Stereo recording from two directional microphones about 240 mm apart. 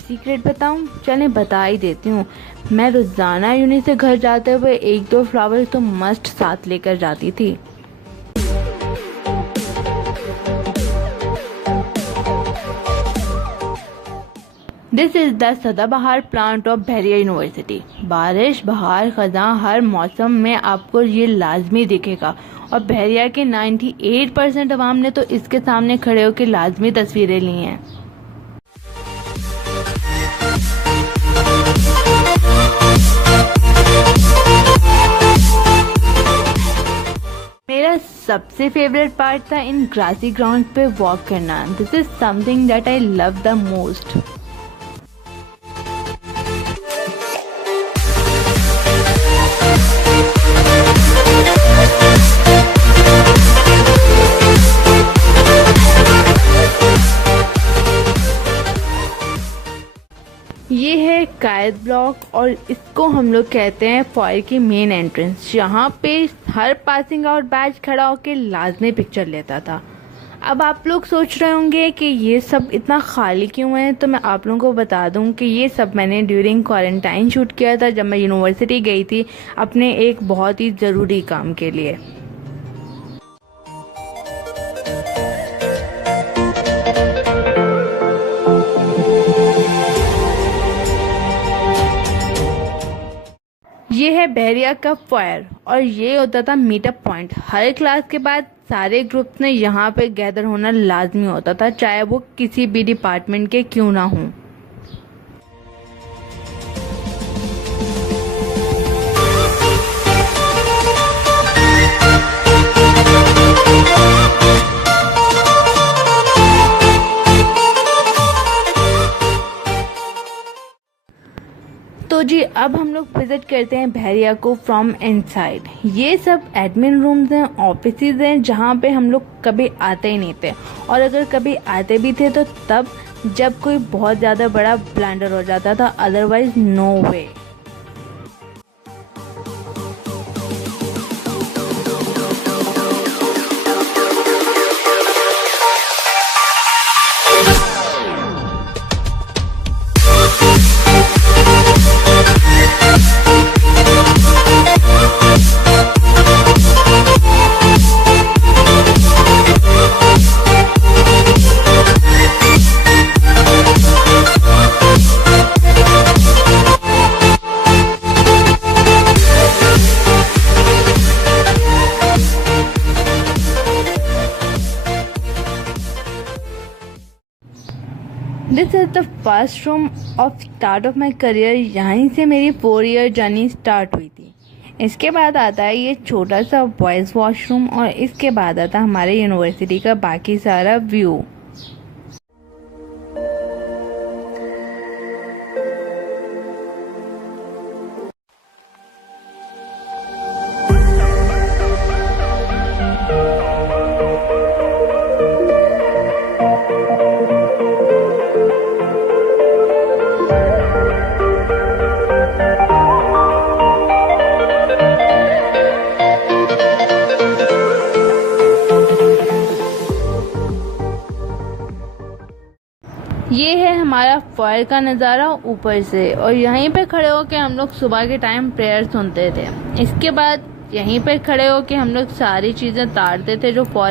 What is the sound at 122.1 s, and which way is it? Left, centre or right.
A woman's voice, right.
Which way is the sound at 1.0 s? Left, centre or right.
Right.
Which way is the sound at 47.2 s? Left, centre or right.
Centre.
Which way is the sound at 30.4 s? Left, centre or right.
Centre.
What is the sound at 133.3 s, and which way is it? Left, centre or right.
A woman's voice, right.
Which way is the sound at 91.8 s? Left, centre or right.
Centre.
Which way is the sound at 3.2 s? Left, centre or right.
Right.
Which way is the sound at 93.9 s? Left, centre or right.
Right.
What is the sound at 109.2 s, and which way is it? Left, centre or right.
Music, centre.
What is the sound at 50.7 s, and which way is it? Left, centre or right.
Music, centre.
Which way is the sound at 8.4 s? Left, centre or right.
Centre.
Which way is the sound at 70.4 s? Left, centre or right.
Right.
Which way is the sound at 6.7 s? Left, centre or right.
Right.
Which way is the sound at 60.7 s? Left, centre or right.
Right.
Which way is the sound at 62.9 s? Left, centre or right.
Right.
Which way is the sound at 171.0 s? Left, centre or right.
Centre.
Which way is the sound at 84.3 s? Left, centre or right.
Centre.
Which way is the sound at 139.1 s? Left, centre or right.
Centre.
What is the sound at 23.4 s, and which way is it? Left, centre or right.
A woman's voice, right.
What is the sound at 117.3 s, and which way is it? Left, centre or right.
Music, centre.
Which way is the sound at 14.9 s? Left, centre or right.
Right.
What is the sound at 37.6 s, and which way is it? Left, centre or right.
A woman's voice, right.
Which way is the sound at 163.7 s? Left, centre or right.
Centre.